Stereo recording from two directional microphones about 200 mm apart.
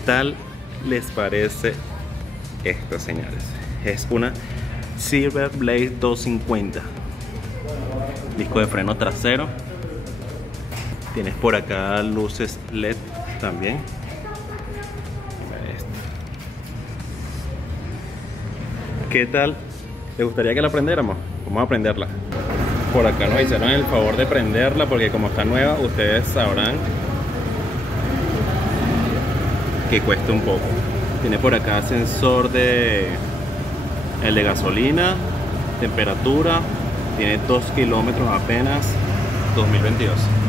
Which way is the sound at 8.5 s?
5° left (ahead or behind).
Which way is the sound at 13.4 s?
15° left (ahead or behind).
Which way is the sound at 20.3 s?
10° left (ahead or behind).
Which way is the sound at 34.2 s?
10° left (ahead or behind).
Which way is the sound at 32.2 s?
10° left (ahead or behind).